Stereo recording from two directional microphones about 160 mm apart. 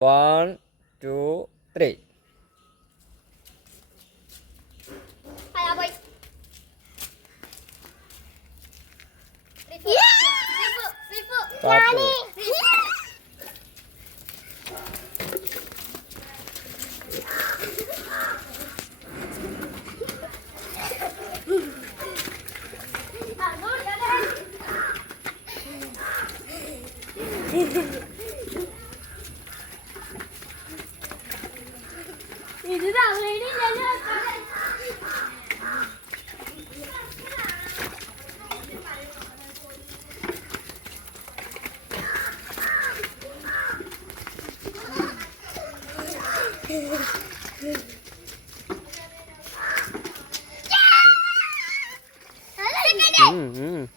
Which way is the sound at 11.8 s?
5° left (ahead or behind).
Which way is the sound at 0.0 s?
90° right.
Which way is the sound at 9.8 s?
15° left (ahead or behind).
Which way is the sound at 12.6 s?
5° left (ahead or behind).